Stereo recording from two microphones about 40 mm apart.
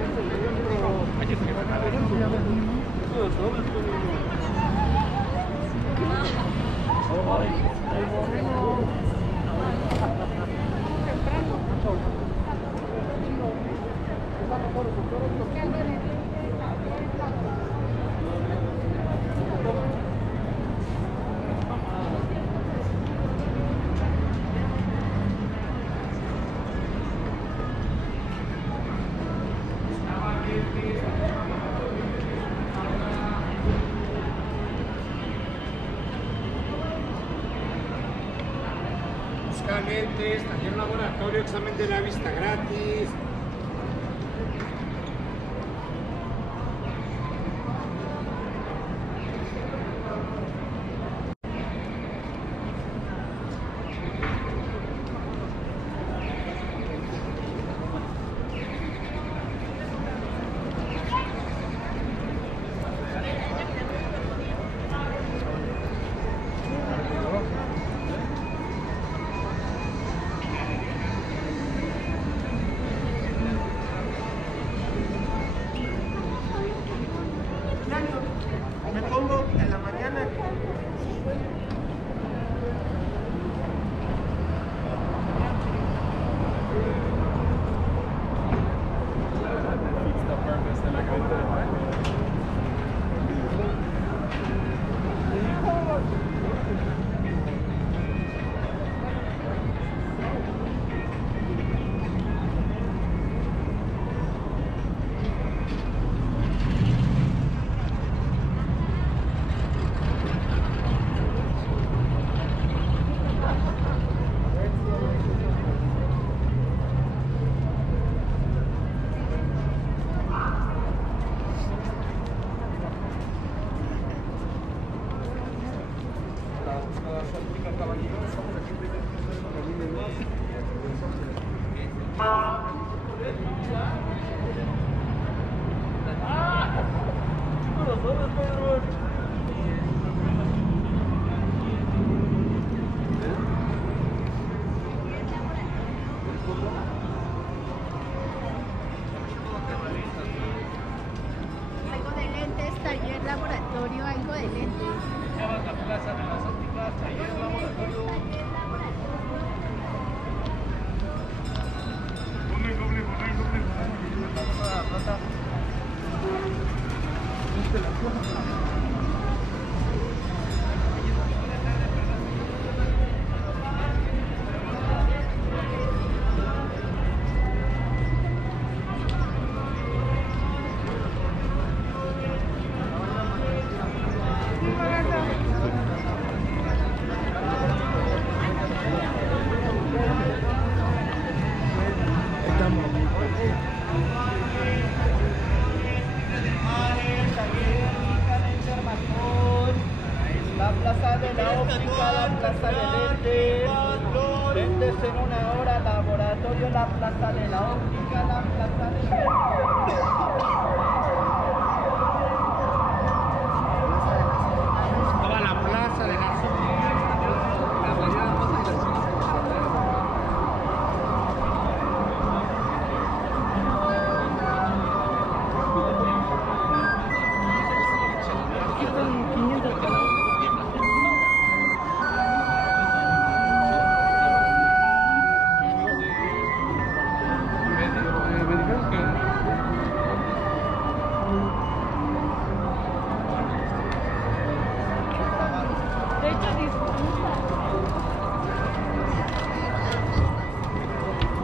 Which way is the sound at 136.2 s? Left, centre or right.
Left.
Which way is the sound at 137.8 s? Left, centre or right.
Left.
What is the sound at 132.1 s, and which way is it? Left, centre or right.
Vehicle, left.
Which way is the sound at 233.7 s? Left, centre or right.
Centre.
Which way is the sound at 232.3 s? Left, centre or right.
Centre.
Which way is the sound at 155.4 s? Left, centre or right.
Centre.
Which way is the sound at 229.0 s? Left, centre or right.
Left.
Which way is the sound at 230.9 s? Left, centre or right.
Centre.